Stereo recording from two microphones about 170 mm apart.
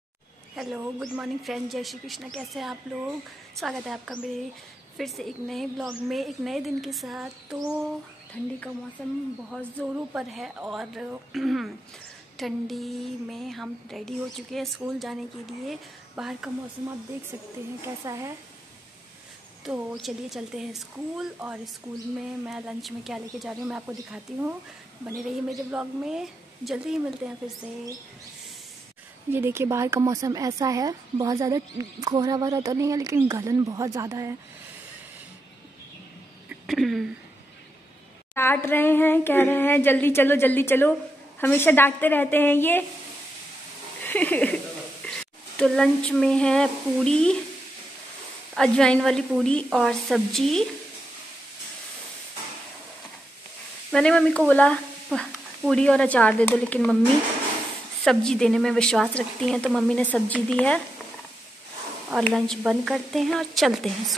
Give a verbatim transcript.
Hello good morning friend, जय श्री कृष्ण। कैसे हैं आप लोग? स्वागत है आपका मेरे फिर से एक नए ब्लॉग में, एक नए दिन के साथ। तो ठंडी का मौसम बहुत ज़ोरों पर है और ठंडी में हम रेडी हो चुके हैं स्कूल जाने के लिए। बाहर का मौसम आप देख सकते हैं कैसा है। तो चलिए चलते हैं स्कूल, और स्कूल में मैं लंच में क्या लेके जा रही हूँ मैं आपको दिखाती हूँ। बने रहिए मेरे ब्लॉग में, जल्दी ही मिलते हैं फिर से। ये देखिए बाहर का मौसम ऐसा है, बहुत ज़्यादा कोहरा वहरा तो नहीं है लेकिन गलन बहुत ज़्यादा है। डांट रहे हैं, कह रहे हैं जल्दी चलो जल्दी चलो, हमेशा डांटते रहते हैं ये। तो लंच में है पूरी, अजवाइन वाली पूरी और सब्जी। मैंने मम्मी को बोला पूरी और अचार दे दो, लेकिन मम्मी सब्जी देने में विश्वास रखती हैं, तो मम्मी ने सब्जी दी है। और लंच बंद करते हैं और चलते हैं।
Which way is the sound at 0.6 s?
Centre (ahead or behind).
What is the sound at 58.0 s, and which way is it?
A woman's voice, 5° left (ahead or behind).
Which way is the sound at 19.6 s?
5° right (ahead or behind).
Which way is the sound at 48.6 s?
5° left (ahead or behind).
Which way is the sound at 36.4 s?
Centre (ahead or behind).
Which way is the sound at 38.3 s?
15° left (ahead or behind).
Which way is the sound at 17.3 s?
15° right (ahead or behind).